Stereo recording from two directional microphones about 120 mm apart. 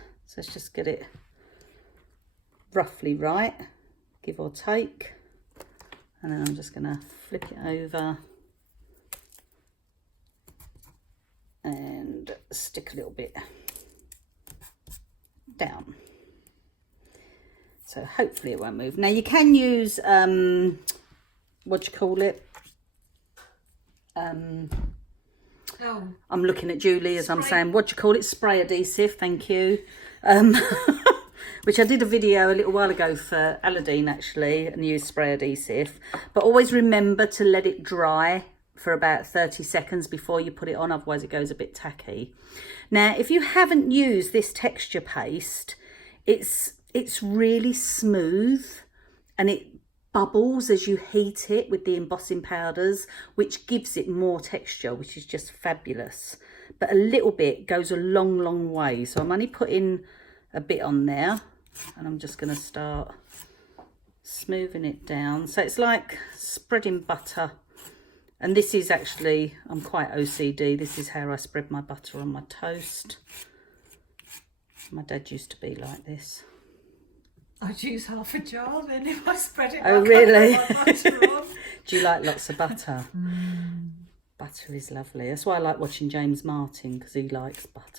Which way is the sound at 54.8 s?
15° right (ahead or behind).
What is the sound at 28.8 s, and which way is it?
Speech, 45° right (ahead or behind).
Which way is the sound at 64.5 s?
40° right (ahead or behind).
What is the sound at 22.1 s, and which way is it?
Speech, 40° right (ahead or behind).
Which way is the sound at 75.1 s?
40° right (ahead or behind).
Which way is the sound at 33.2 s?
40° right (ahead or behind).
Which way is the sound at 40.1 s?
35° right (ahead or behind).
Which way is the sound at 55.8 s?
30° right (ahead or behind).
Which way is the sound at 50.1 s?
35° right (ahead or behind).